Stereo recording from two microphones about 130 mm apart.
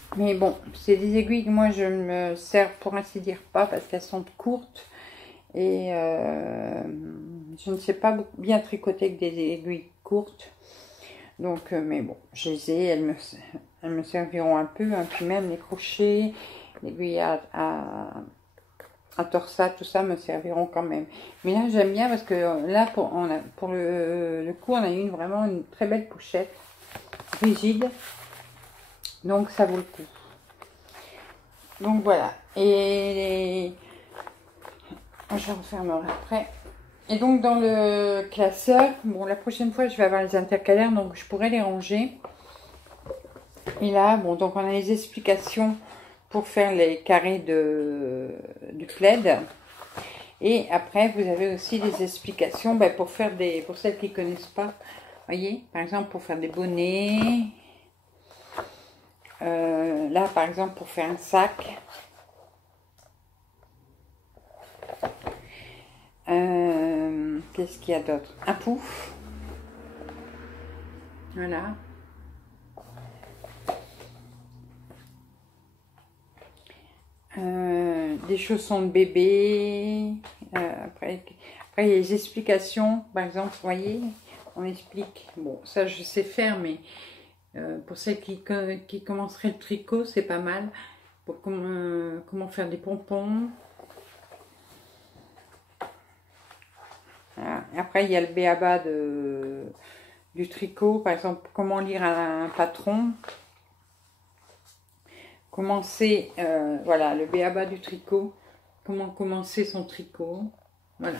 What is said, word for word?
Mais bon, c'est des aiguilles que moi je me sers pour ainsi dire pas parce qu'elles sont courtes. Et euh, je ne sais pas bien tricoter avec des aiguilles courtes. Donc, euh, mais bon, je les ai, elles me, elles me serviront un peu. Hein, puis même les crochets, l'aiguille à, à, à torsade, tout ça me serviront quand même. Mais là, j'aime bien parce que là, pour, on a, pour le, le coup, on a eu une, vraiment une très belle pochette rigide. Donc, ça vaut le coup. Donc, voilà. Et je refermerai après. Et donc, dans le classeur, bon, la prochaine fois, je vais avoir les intercalaires, donc je pourrai les ranger. Et là, bon, donc on a les explications pour faire les carrés de, du plaid. Et après, vous avez aussi des explications ben, pour faire des, pour celles qui ne connaissent pas. Voyez, par exemple, pour faire des bonnets. Euh, là, par exemple, pour faire un sac. Euh, Qu'est-ce qu'il y a d'autre? Un pouf. Voilà. Euh, des chaussons de bébé. Euh, après, après, il y a les explications. Par exemple, vous voyez, on explique. Bon, ça, je sais faire, mais euh, pour celles qui, qui commenceraient le tricot, c'est pas mal. Pour comment, euh, comment faire des pompons. Voilà. Après, il y a le b a ba de, du tricot. Par exemple, comment lire un, un patron. Commencer, euh, voilà, le b a ba du tricot. Comment commencer son tricot. Voilà.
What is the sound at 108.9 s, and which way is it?
Speech, 25° right (ahead or behind).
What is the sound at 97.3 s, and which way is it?
Speech, centre (ahead or behind).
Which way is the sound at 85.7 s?
10° right (ahead or behind).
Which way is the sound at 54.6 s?
15° right (ahead or behind).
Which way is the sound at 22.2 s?
Centre (ahead or behind).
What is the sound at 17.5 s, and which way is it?
Speech, 25° left (ahead or behind).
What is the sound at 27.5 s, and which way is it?
Speech, 5° left (ahead or behind).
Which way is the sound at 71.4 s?
25° right (ahead or behind).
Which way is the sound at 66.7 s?
Centre (ahead or behind).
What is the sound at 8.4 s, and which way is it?
Speech, 15° left (ahead or behind).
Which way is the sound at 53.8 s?
25° right (ahead or behind).